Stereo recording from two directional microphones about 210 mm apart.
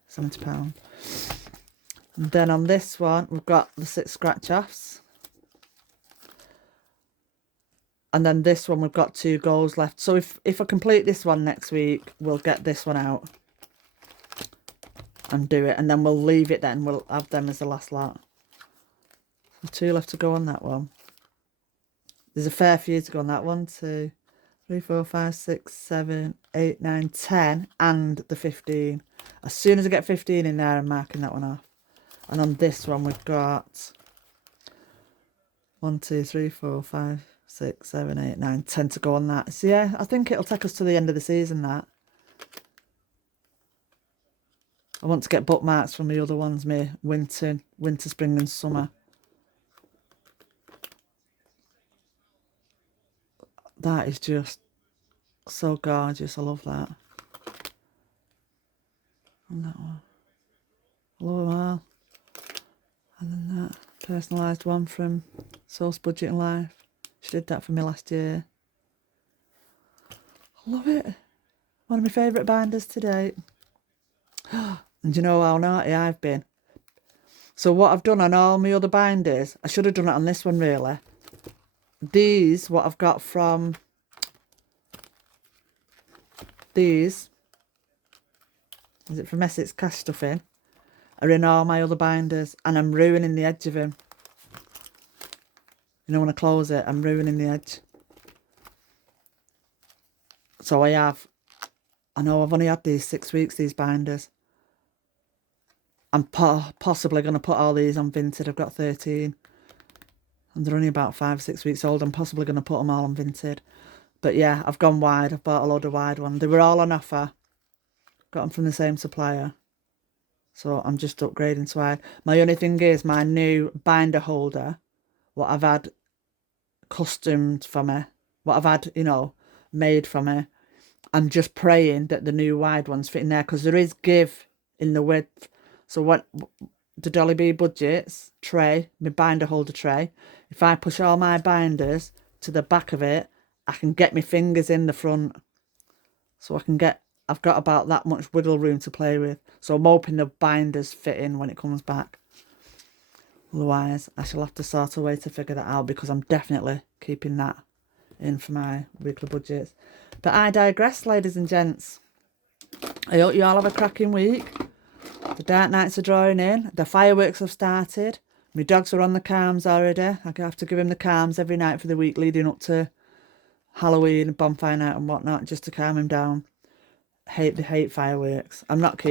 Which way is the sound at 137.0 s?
50° right (ahead or behind).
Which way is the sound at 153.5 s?
50° right (ahead or behind).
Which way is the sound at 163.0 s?
55° right (ahead or behind).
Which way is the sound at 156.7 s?
50° right (ahead or behind).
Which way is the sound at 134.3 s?
50° right (ahead or behind).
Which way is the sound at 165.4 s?
50° right (ahead or behind).